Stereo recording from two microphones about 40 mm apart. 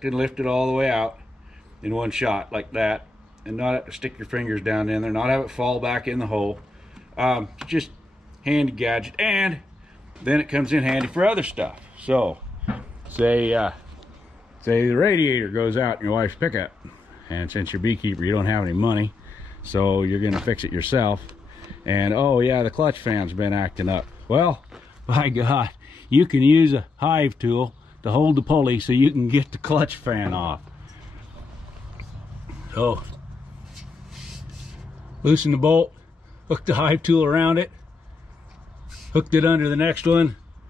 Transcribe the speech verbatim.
can lift it all the way out in one shot like that, and not have to stick your fingers down in there, not have it fall back in the hole. Um, it's just handy gadget, and then it comes in handy for other stuff. So say uh, say the radiator goes out in your wife's pickup, and since you're a beekeeper you don't have any money, so you're gonna fix it yourself, and oh yeah, the clutch fan's been acting up. Well, by God, you can use a hive tool to hold the pulley so you can get the clutch fan off. So loosen the bolt, hook the hive tool around it, hooked it under the next one,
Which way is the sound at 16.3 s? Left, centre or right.
Right.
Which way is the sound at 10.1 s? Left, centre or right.
Right.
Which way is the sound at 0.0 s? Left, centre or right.
Centre.